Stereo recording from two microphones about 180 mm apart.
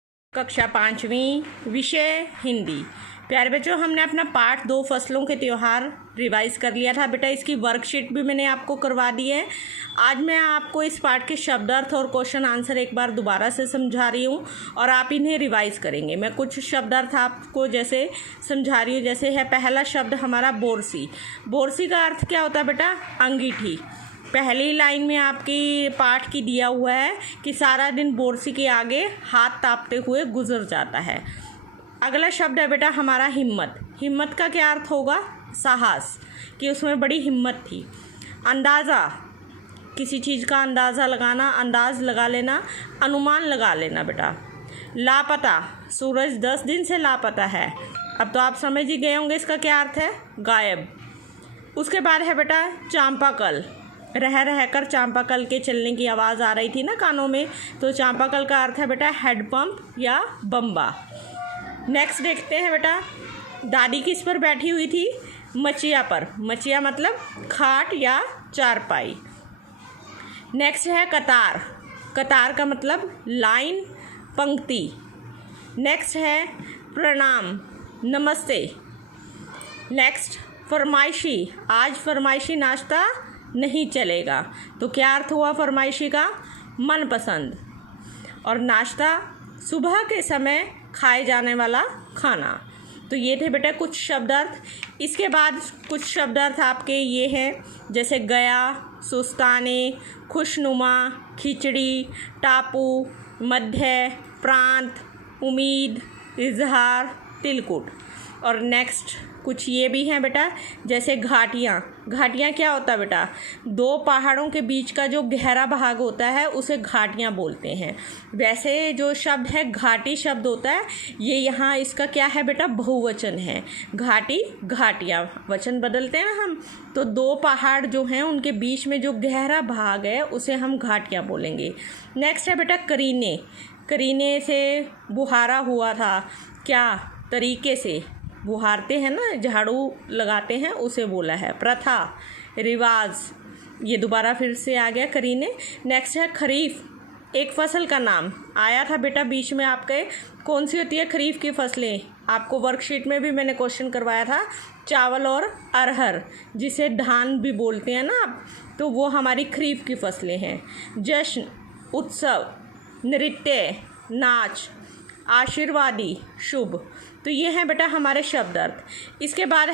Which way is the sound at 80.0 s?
35° right (ahead or behind).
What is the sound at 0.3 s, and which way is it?
A woman's voice, 35° right (ahead or behind).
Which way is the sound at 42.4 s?
35° right (ahead or behind).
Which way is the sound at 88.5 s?
35° right (ahead or behind).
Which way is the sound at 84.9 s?
35° right (ahead or behind).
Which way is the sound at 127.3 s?
30° right (ahead or behind).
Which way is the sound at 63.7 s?
35° right (ahead or behind).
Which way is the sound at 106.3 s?
35° right (ahead or behind).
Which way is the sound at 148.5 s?
30° right (ahead or behind).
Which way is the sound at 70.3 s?
35° right (ahead or behind).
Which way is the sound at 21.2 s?
35° right (ahead or behind).